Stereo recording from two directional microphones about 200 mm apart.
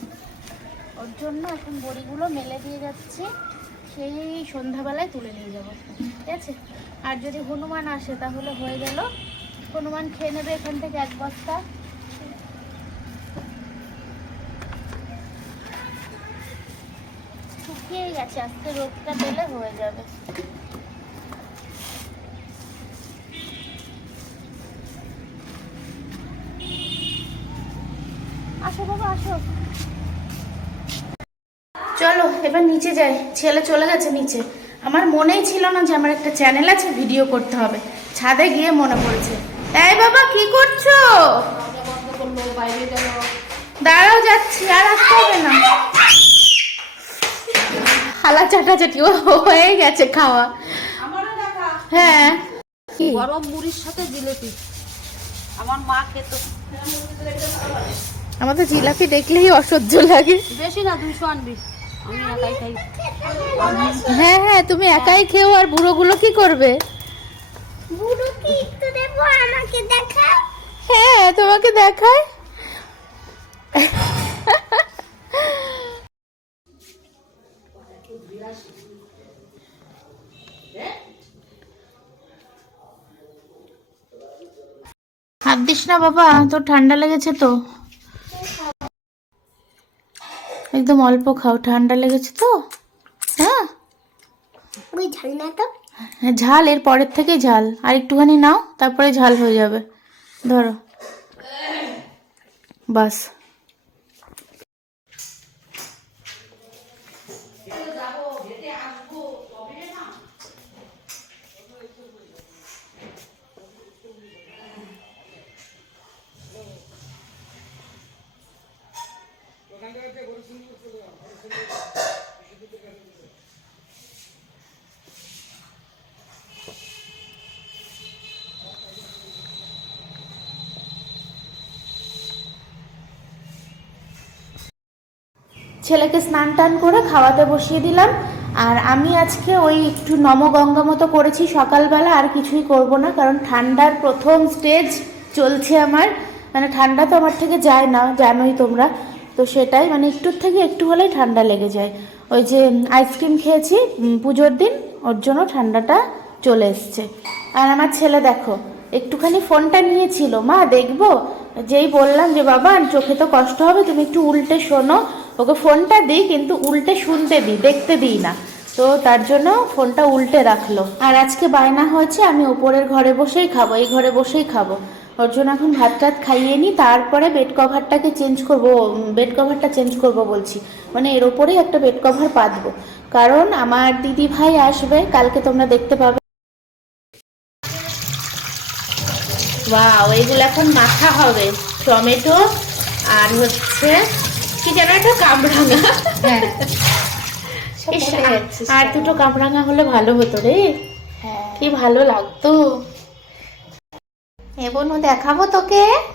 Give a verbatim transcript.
ওর জন্য এখন বড়িগুলো মেলে দিয়ে যাচ্ছি, সেই সন্ধ্যাবেলায় তুলে নিয়ে যাব, ঠিক আছে। আর যদি হনুমান আসে তাহলে হয়ে গেল, হনুমান খেয়ে নেবে এখান থেকে এক বস্তা। শুকিয়ে গেছে, আজকে রোদটা পেলে হয়ে যাবে। আসো বাবা আসো, চলো এবার নিচে যাই। ছেলে চলে গেছে নিচে, আমার মনেই ছিল না যে আমার একটা চ্যানেল আছে, ভিডিও করতে হবে। ছাদে গিয়ে মনে পড়েছে। এই বাবা কি করছো? দাঁড়াও যাচ্ছি, আর আসতে হবে না। হালা চাটাচাটি হয়ে গেছে খাওয়া। হ্যাঁ গরম মুড়ির সাথে জিলাপি আমার মা খেত। আমার তো জিলাপি দেখলেই অসহ্য লাগে। বেশি না, দুইশো আনবি। আমি একাই খাই। হ্যাঁ হ্যাঁ তুমি একাই খেও, আর বুড়োগুলো কি করবে? বুড়ো কি একটু দেবো আমাকে দেখা? হ্যাঁ তোমাকে দেখায়। হাত দিস না বাবা, তোর ঠান্ডা লেগেছে তো। একদম অল্প খাও, ঠান্ডা লেগেছে তো। হ্যাঁ ওই ঝাল না তো? ঝাল এর পরের থেকে ঝাল, আর একটুখানি নাও তারপরে ঝাল হয়ে যাবে। ধরো বাস। ছেলেকে স্নান টান করে খাওয়াতে বসিয়ে দিলাম। আর আমি আজকে ওই একটু নমগঙ্গা মতো করেছি সকালবেলা, আর কিছুই করব না, কারণ ঠান্ডার প্রথম স্টেজ চলছে আমার। মানে ঠান্ডা তো আমার থেকে যায় না, জানোই তোমরা তো, সেটাই মানে একটুর থেকে একটু হলেই ঠান্ডা লেগে যায়। ওই যে আইসক্রিম খেয়েছি পুজোর দিন, ওর জন্য ঠান্ডাটা চলে এসছে। আর আমার ছেলে দেখো একটুখানি ফোনটা নিয়েছিল, মা দেখবো, যেই বললাম যে বাবা চোখে তো কষ্ট হবে, তুমি একটু উল্টে শোনো, ওকে ফোনটা দিই কিন্তু উল্টে শুনতে দিই, দেখতে দিই না, তো তার জন্য ফোনটা উল্টে রাখলো। আর আজকে বায়না হয়েছে আমি ওপরের ঘরে বসেই খাবো, এই ঘরে বসেই খাবো। ওর জন্য এখন ভাত টাত খাইয়ে নিই, তারপরে বেড কভারটাকে চেঞ্জ করব, বেড কভারটা চেঞ্জ করব বলছি, মানে এর ওপরেই একটা বেড কভার পাতবো, কারণ আমার দিদি ভাই আসবে কালকে, তোমরা দেখতে পাবে। ওয়াও, এইগুলো এখন মাখা হবে, টমেটো আর হচ্ছে কি যেন একটা কামরাঙা। হ্যাঁ আর দুটো কামরাঙা হলে ভালো হতো রে, কি ভালো লাগতো। এবনও দেখাবো তোকে।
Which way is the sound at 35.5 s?
Centre (ahead or behind).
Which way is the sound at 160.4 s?
10° right (ahead or behind).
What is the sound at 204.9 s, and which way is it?
A woman's voice, 15° right (ahead or behind).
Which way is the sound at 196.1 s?
Centre (ahead or behind).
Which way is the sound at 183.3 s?
15° right (ahead or behind).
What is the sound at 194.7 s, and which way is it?
A woman's voice, 30° left (ahead or behind).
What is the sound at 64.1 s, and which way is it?
A woman's voice, 20° left (ahead or behind).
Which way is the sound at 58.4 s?
15° left (ahead or behind).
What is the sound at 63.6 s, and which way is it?
Speech, centre (ahead or behind).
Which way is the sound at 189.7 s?
30° left (ahead or behind).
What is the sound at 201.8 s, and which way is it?
A woman's voice, 20° left (ahead or behind).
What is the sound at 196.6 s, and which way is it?
Water, centre (ahead or behind).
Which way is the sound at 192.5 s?
Centre (ahead or behind).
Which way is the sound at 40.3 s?
15° right (ahead or behind).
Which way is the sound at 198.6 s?
30° left (ahead or behind).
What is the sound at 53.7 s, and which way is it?
Speech, centre (ahead or behind).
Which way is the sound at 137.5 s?
15° right (ahead or behind).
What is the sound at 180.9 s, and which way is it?
A woman's voice, 15° right (ahead or behind).